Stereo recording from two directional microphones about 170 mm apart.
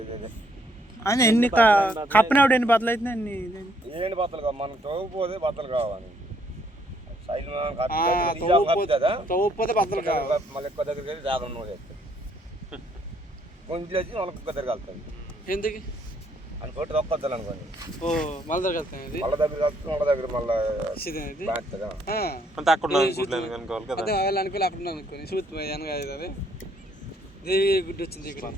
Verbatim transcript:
అని ఎన్ని కప్పినప్పుడు ఎన్ని బత్తలు అవుతున్నాయి అన్ని ఎన్ని బత్తలు కావాలి మనకు తవ్వుపోతే బత్తలు కావాలి తవ్వుపోతే బత్తలు కావాలి మళ్ళీ ఎక్కువ దగ్గరికి వెళ్ళి జాగ్రత్త నూనె వేస్తాయి కొంచెం వచ్చి మళ్ళీ కుక్క దగ్గర కలుగుతాయి ఎందుకు అని కొట్టి తొక్కొద్దాలు అనుకోండి ఓ మళ్ళీ దగ్గర కలుగుతాయి మళ్ళీ దగ్గర కలుగుతుంది మళ్ళీ దగ్గర మళ్ళీ అనుకోవాలి అక్కడ అనుకోని చూస్తుంది గుడ్డు వచ్చింది ఇక్కడ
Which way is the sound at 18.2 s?
45° left (ahead or behind).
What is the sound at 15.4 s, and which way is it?
Speech, 55° left (ahead or behind).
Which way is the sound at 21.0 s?
60° left (ahead or behind).